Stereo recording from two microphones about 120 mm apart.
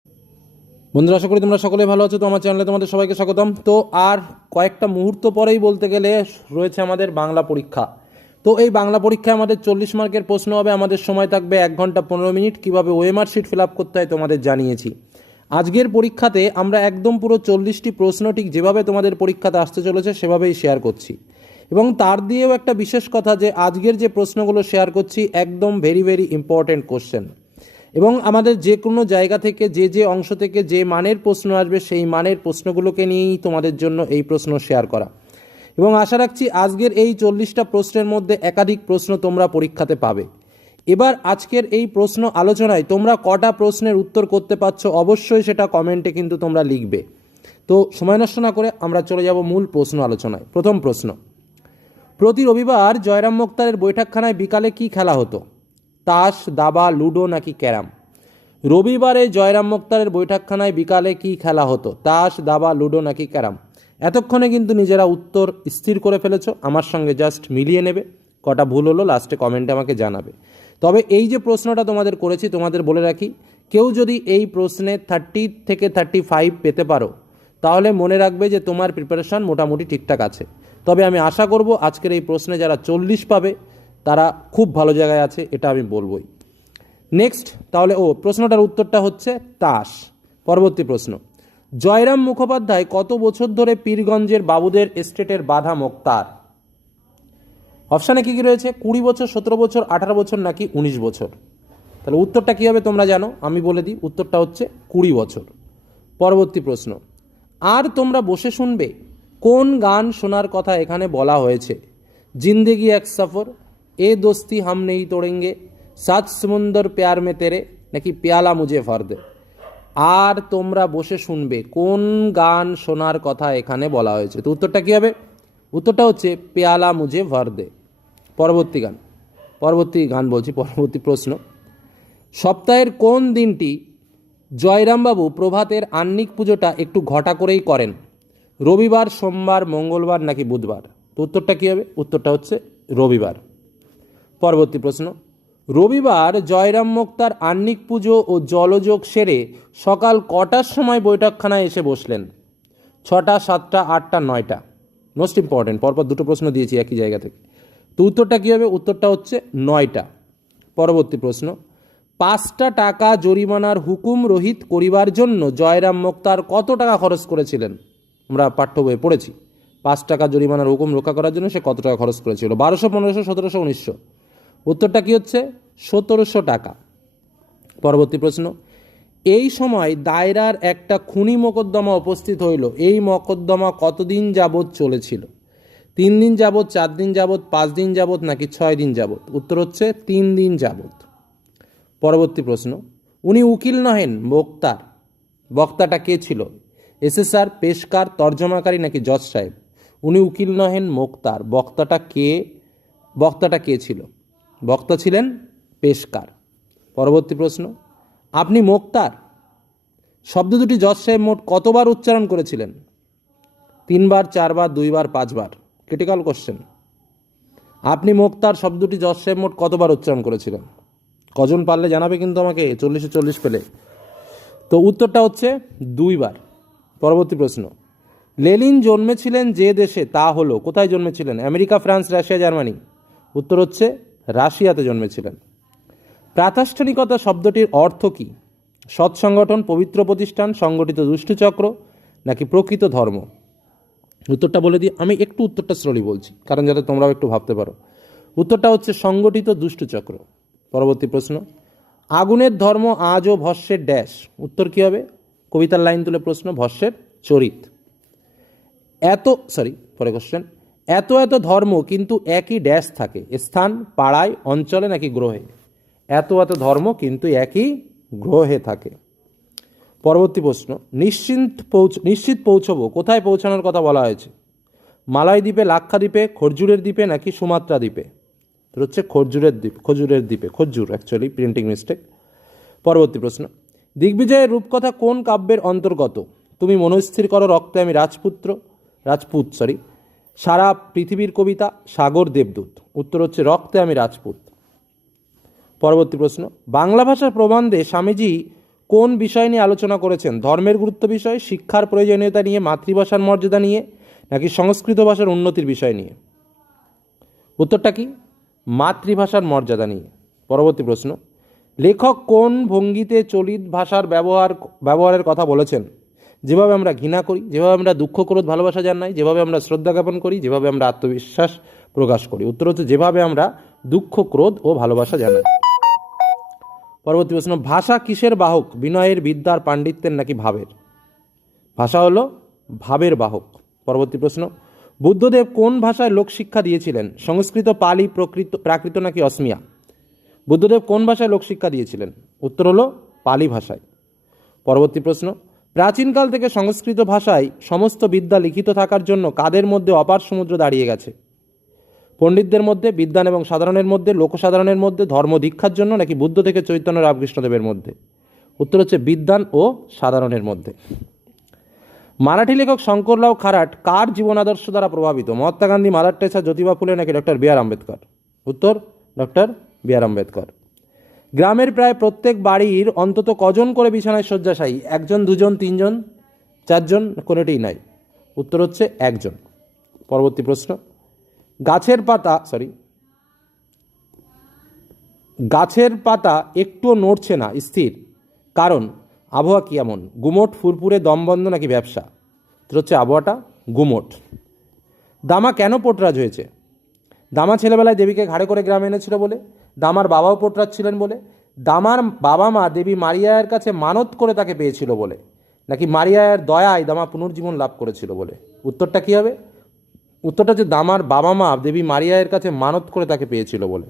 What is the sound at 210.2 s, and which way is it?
A man's voice, 35° left (ahead or behind).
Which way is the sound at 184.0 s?
30° left (ahead or behind).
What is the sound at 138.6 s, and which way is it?
A man's voice, 30° left (ahead or behind).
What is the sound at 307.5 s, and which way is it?
A man's voice, 15° left (ahead or behind).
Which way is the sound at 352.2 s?
15° left (ahead or behind).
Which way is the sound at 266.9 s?
20° left (ahead or behind).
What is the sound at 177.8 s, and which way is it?
Speech, 35° left (ahead or behind).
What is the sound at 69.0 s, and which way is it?
A man's voice, 25° left (ahead or behind).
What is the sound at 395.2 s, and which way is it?
A man's voice, 20° left (ahead or behind).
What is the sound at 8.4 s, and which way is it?
A man's voice, 30° left (ahead or behind).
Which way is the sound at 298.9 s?
15° left (ahead or behind).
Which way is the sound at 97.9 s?
30° left (ahead or behind).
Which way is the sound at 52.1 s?
25° left (ahead or behind).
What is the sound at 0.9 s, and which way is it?
A man's voice, 40° left (ahead or behind).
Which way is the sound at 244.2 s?
60° left (ahead or behind).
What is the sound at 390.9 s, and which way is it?
A man's voice, 20° left (ahead or behind).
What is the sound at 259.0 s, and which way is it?
A man's voice, 25° left (ahead or behind).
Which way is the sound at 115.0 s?
30° left (ahead or behind).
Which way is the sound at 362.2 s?
20° left (ahead or behind).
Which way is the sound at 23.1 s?
30° left (ahead or behind).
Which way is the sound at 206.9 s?
35° left (ahead or behind).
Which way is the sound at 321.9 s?
20° left (ahead or behind).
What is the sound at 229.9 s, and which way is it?
Speech, 25° left (ahead or behind).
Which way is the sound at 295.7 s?
20° left (ahead or behind).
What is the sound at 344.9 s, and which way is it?
Speech, 20° left (ahead or behind).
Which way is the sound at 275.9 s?
20° left (ahead or behind).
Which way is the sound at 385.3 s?
25° left (ahead or behind).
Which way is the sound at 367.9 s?
20° left (ahead or behind).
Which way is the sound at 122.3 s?
30° left (ahead or behind).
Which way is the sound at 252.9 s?
30° left (ahead or behind).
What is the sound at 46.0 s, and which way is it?
A man's voice, 25° left (ahead or behind).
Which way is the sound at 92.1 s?
25° left (ahead or behind).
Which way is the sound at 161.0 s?
35° left (ahead or behind).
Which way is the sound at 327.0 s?
20° left (ahead or behind).